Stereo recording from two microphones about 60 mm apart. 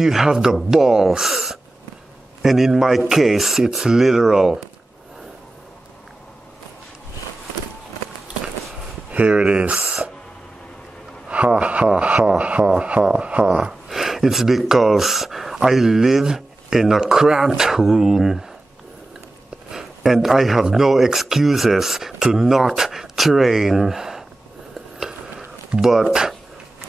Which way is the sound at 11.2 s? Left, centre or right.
Right.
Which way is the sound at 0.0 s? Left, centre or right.
Centre.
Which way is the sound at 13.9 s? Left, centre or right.
Centre.